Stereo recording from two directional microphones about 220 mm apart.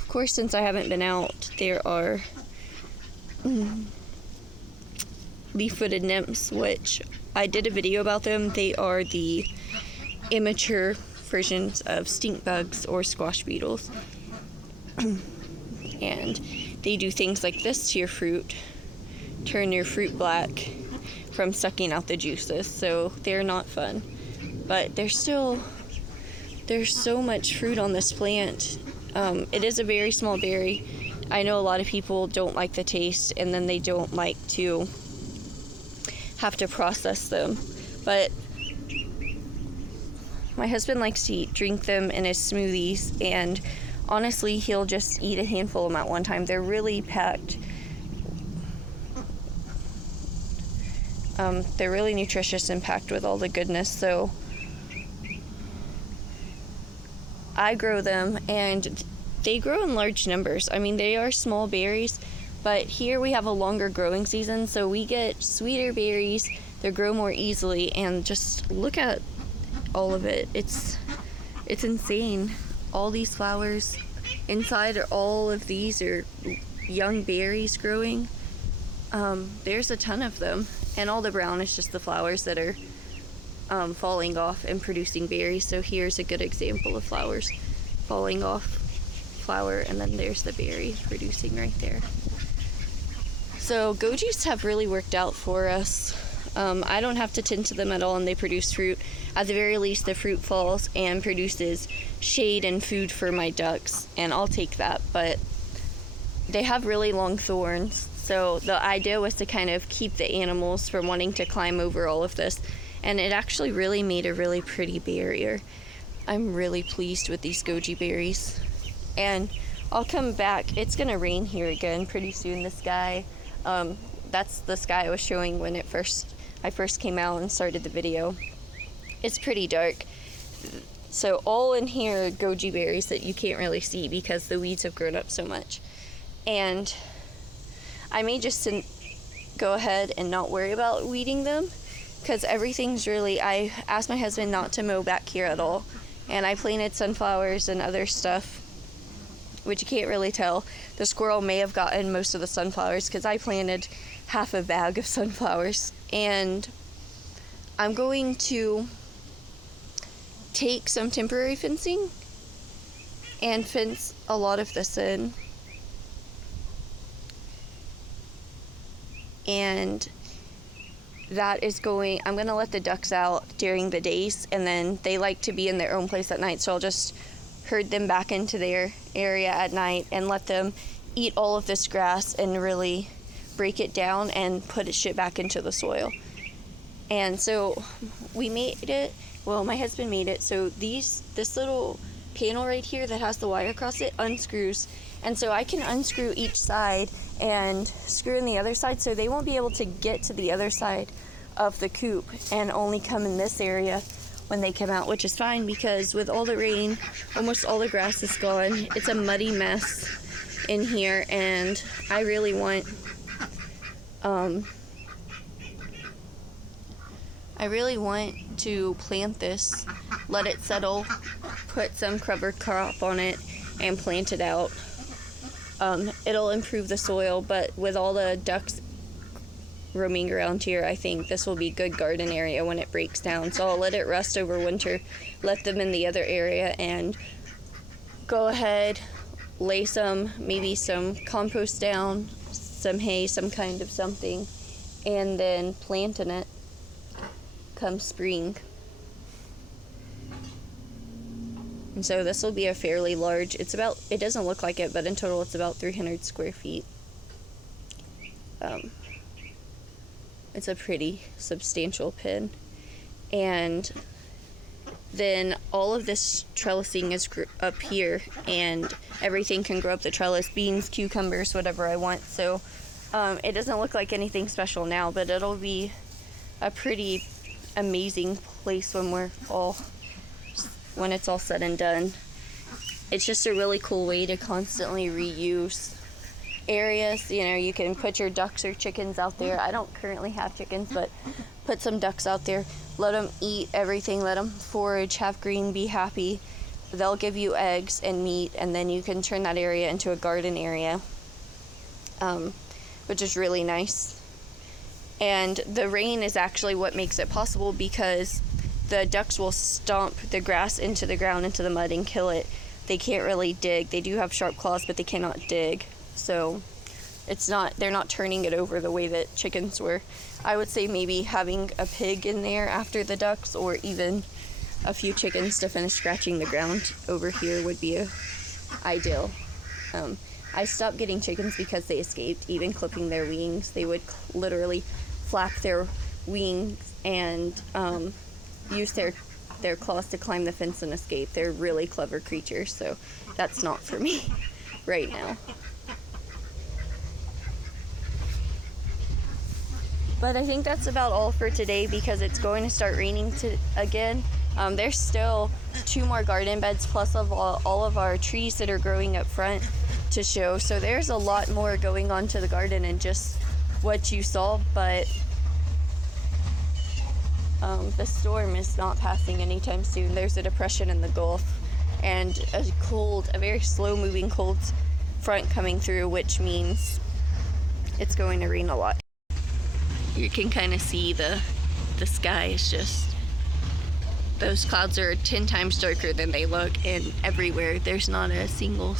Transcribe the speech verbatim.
Of course, since I haven't been out, there are mm, leaf-footed nymphs, which I did a video about them. They are the immature versions of stink bugs or squash beetles. And they do things like this to your fruit, turn your fruit black from sucking out the juices, so they're not fun. But there's still, there's so much fruit on this plant. Um, it is a very small berry. I know a lot of people don't like the taste, and then they don't like to have to process them. But my husband likes to eat, drink them in his smoothies, and honestly, he'll just eat a handful of them at one time. They're really packed. Um, they're really nutritious and packed with all the goodness. So I grow them, and they grow in large numbers. I mean, they are small berries, but here we have a longer growing season, so we get sweeter berries. They grow more easily, and just look at all of it. It's it's insane. All these flowers inside, are all of these are young berries growing. Um, there's a ton of them, and all the brown is just the flowers that are um, falling off and producing berries. So here's a good example of flowers falling off flower, and then there's the berry producing right there. So gojis have really worked out for us. Um, I don't have to tend to them at all, and they produce fruit. At the very least, the fruit falls and produces shade and food for my ducks, and I'll take that. But they have really long thorns, so the idea was to kind of keep the animals from wanting to climb over all of this, and it actually really made a really pretty barrier. I'm really pleased with these goji berries, and I'll come back. It's gonna rain here again pretty soon. The sky, um, that's the sky I was showing when it first I first came out and started the video. It's pretty dark. So all in here are goji berries that you can't really see because the weeds have grown up so much. And I may just go ahead and not worry about weeding them, because everything's really, I asked my husband not to mow back here at all. And I planted sunflowers and other stuff, which you can't really tell. The squirrel may have gotten most of the sunflowers because I planted half a bag of sunflowers. And I'm going to take some temporary fencing and fence a lot of this in. And that is going, I'm going to let the ducks out during the days, and then they like to be in their own place at night, so I'll just herd them back into their area at night and let them eat all of this grass and really break it down and put it shit back into the soil. And so we made it, well, my husband made it, so these this little panel right here that has the wire across it unscrews, and so I can unscrew each side and screw in the other side, so they won't be able to get to the other side of the coop and only come in this area. when they come out, which is fine because with all the rain, almost all the grass is gone. It's a muddy mess in here, and I really want um I really want to plant this, let it settle, put some cover crop on it, and plant it out. Um, it'll improve the soil, but with all the ducks roaming around here, I think this will be good garden area when it breaks down. So I'll let it rest over winter, let them in the other area, and go ahead, lay some, maybe some compost down, some hay, some kind of something, and then plant in it come spring. And so this will be a fairly large, it's about, it doesn't look like it, but in total it's about three hundred square feet. Um, it's a pretty substantial pen. And then all of this trellising is gr- up here, and everything can grow up the trellis, beans, cucumbers, whatever I want. So um, it doesn't look like anything special now, but it'll be a pretty amazing place when we're all when it's all said and done. It's just a really cool way to constantly reuse areas. You know, you can put your ducks or chickens out there. I don't currently have chickens, but put some ducks out there, let them eat everything, let them forage, have green, be happy. They'll give you eggs and meat, and then you can turn that area into a garden area, um, which is really nice. And the rain is actually what makes it possible, because the ducks will stomp the grass into the ground, into the mud, and kill it. They can't really dig. They do have sharp claws, but they cannot dig. So it's not, they're not turning it over the way that chickens were. I would say maybe having a pig in there after the ducks, or even a few chickens to finish scratching the ground over here would be a, ideal. Um, I stopped getting chickens because they escaped, even clipping their wings. They would literally flap their wings and um, use their their claws to climb the fence and escape. They're really clever creatures, so that's not for me right now. But I think that's about all for today, because it's going to start raining to, again. Um, there's still two more garden beds, plus of all, all of our trees that are growing up front to show. So there's a lot more going on to the garden than just what you saw, but um, the storm is not passing anytime soon. There's a depression in the Gulf, and a cold, a very slow-moving cold front coming through, which means it's going to rain a lot. You can kind of see the the sky is just, those clouds are ten times darker than they look, and everywhere there's not a single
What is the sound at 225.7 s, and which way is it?
Speech, centre (ahead or behind).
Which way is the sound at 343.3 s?
5° right (ahead or behind).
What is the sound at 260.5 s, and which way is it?
Speech, 5° left (ahead or behind).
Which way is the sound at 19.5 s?
5° left (ahead or behind).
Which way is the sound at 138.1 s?
Centre (ahead or behind).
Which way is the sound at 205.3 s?
10° right (ahead or behind).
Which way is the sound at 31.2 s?
5° left (ahead or behind).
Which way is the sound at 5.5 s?
5° left (ahead or behind).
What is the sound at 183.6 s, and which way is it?
Speech, centre (ahead or behind).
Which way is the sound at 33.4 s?
10° left (ahead or behind).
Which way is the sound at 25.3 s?
10° left (ahead or behind).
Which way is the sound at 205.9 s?
10° right (ahead or behind).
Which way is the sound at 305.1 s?
Centre (ahead or behind).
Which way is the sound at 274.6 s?
5° right (ahead or behind).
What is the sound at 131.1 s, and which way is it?
Speech, centre (ahead or behind).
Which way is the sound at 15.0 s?
10° left (ahead or behind).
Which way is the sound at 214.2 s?
Centre (ahead or behind).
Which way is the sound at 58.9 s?
35° left (ahead or behind).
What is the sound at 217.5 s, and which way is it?
Speech, centre (ahead or behind).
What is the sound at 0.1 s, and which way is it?
Speech, 20° left (ahead or behind).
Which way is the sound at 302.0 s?
5° right (ahead or behind).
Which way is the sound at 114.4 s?
Centre (ahead or behind).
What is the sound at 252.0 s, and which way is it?
Speech, centre (ahead or behind).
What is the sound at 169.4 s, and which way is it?
Speech, 5° right (ahead or behind).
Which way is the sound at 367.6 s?
5° left (ahead or behind).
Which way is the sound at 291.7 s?
5° left (ahead or behind).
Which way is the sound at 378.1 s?
Centre (ahead or behind).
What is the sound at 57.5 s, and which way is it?
Speech, 5° left (ahead or behind).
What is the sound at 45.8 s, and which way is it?
Speech, 10° left (ahead or behind).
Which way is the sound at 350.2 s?
15° right (ahead or behind).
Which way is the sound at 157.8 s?
Centre (ahead or behind).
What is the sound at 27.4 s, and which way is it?
Speech, 35° left (ahead or behind).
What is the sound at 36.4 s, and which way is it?
Speech, 5° left (ahead or behind).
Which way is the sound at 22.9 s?
5° left (ahead or behind).